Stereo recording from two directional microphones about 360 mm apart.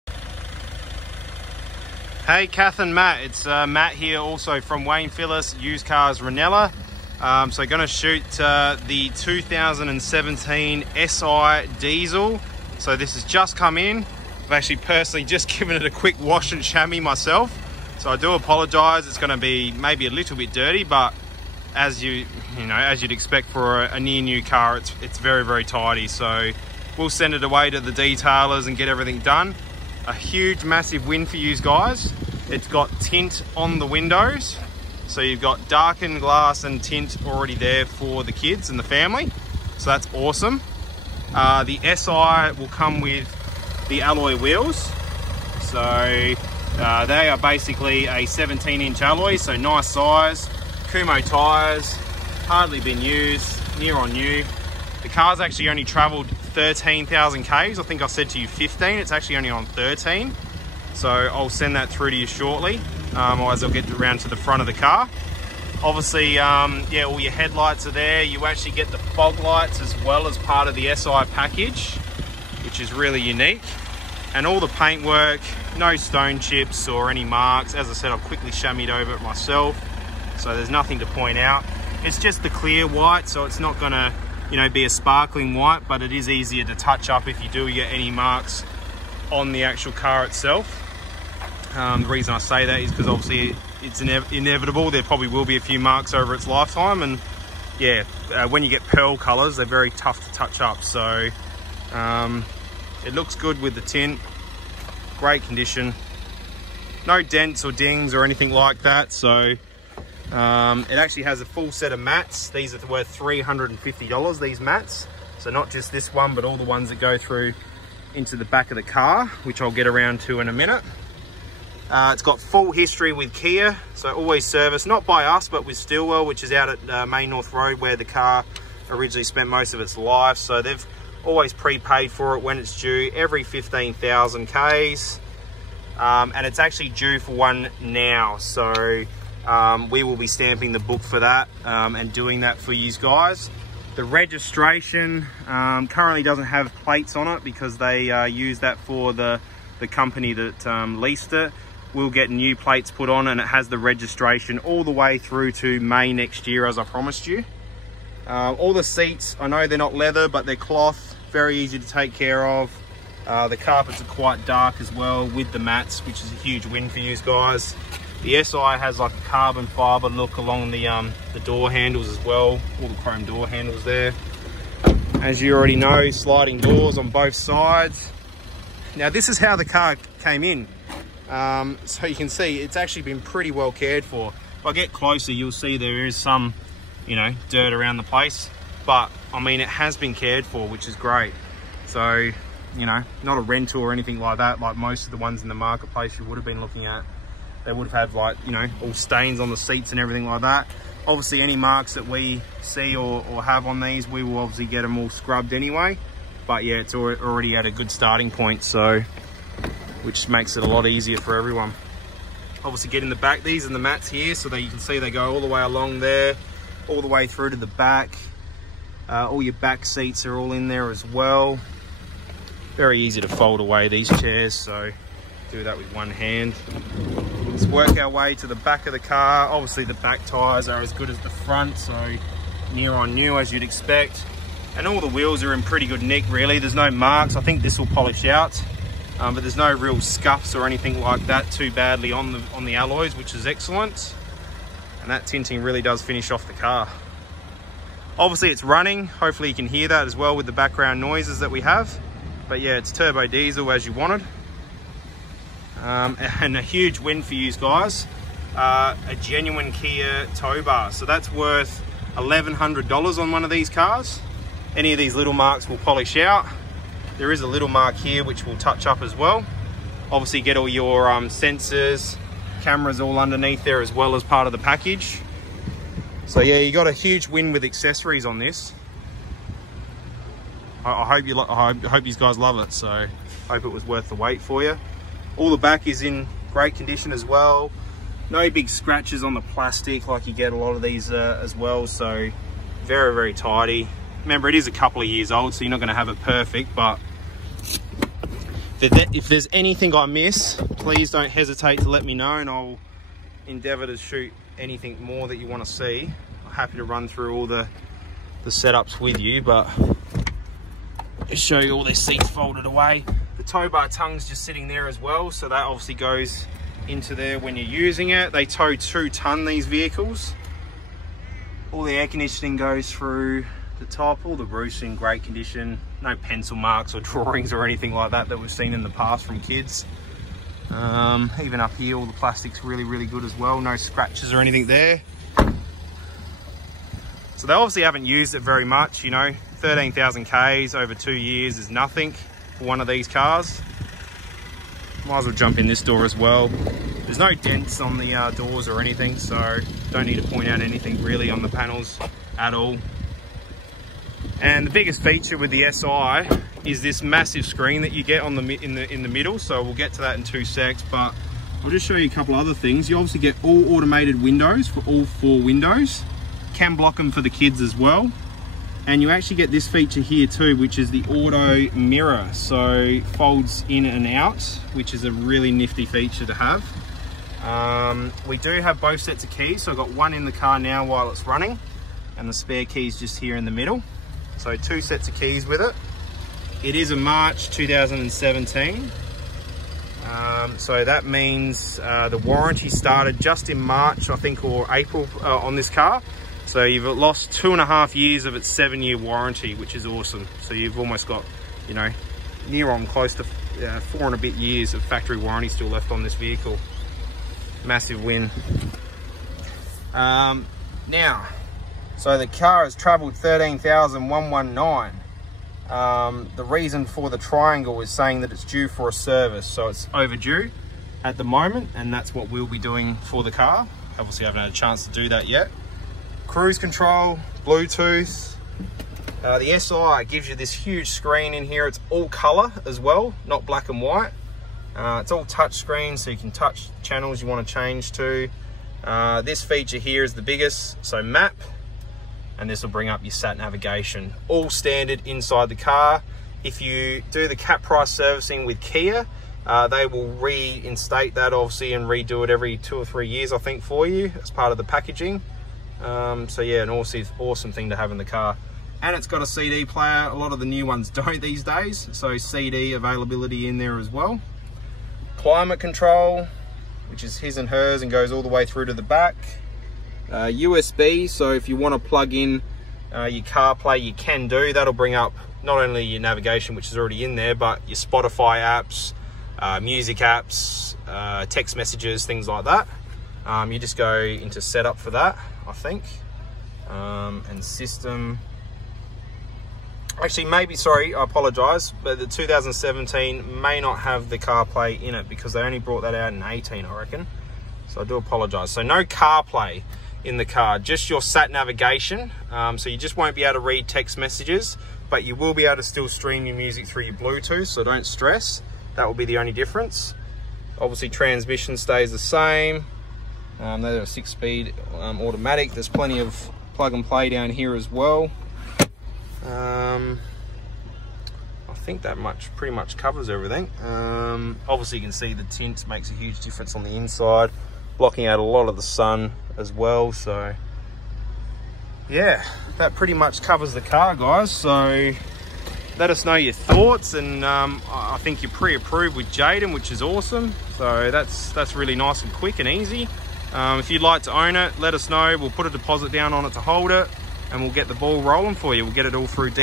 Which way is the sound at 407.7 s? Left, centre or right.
Centre.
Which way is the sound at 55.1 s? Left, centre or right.
Centre.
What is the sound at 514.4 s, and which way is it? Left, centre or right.
Speech, centre.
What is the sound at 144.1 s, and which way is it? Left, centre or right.
Speech, centre.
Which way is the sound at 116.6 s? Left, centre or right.
Centre.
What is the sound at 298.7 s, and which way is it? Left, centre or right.
Speech, centre.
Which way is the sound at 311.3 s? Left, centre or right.
Centre.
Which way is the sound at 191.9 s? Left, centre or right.
Centre.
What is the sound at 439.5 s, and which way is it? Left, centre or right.
Speech, centre.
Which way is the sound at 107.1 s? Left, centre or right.
Centre.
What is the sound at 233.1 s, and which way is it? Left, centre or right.
Speech, centre.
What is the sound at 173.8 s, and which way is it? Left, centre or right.
Speech, centre.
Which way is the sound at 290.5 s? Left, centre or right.
Centre.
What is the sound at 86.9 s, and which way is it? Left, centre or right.
Speech, centre.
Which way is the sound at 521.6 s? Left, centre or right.
Centre.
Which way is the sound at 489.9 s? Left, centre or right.
Centre.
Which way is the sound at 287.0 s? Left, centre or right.
Centre.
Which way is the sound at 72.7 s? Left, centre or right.
Centre.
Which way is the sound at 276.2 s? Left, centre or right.
Centre.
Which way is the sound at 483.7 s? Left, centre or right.
Centre.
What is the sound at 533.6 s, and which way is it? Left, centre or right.
Speech, centre.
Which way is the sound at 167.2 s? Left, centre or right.
Centre.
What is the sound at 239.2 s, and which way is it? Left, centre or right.
Speech, centre.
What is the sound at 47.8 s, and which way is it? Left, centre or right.
Speech, centre.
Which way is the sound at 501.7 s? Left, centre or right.
Centre.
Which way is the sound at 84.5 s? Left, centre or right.
Centre.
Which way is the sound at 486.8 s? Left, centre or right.
Centre.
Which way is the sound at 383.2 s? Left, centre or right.
Centre.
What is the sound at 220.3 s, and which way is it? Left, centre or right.
Speech, centre.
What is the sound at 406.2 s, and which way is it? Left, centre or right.
Speech, right.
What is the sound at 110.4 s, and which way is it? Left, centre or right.
Speech, centre.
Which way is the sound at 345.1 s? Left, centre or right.
Centre.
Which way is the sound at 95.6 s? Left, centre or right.
Centre.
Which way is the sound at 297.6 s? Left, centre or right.
Centre.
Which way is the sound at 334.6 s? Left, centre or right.
Right.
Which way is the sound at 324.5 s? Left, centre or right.
Centre.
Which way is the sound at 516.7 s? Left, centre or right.
Centre.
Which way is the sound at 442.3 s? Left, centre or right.
Centre.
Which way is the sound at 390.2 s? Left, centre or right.
Centre.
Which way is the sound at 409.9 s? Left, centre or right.
Centre.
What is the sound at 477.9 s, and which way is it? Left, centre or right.
Speech, centre.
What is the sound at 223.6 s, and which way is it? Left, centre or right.
Speech, centre.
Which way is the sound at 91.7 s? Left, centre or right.
Centre.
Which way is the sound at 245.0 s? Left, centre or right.
Centre.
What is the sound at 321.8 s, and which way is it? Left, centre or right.
Speech, centre.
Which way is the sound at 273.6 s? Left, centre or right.
Centre.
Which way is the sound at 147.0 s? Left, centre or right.
Centre.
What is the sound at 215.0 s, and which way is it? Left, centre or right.
Speech, centre.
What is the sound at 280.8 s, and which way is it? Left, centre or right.
A man's voice, centre.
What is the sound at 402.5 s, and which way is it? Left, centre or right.
Speech, centre.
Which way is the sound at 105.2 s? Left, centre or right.
Centre.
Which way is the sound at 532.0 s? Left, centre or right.
Centre.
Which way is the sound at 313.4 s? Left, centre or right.
Centre.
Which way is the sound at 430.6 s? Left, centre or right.
Centre.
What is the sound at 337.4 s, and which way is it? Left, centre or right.
Speech, centre.